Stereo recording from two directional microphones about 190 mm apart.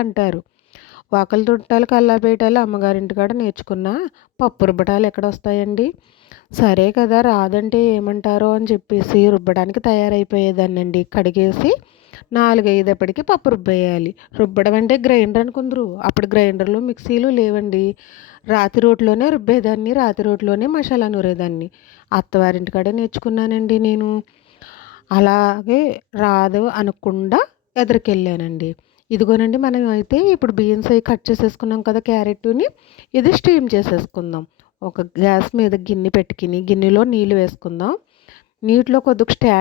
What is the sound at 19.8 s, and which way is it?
A woman's voice, 45° left (ahead or behind).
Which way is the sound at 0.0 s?
45° left (ahead or behind).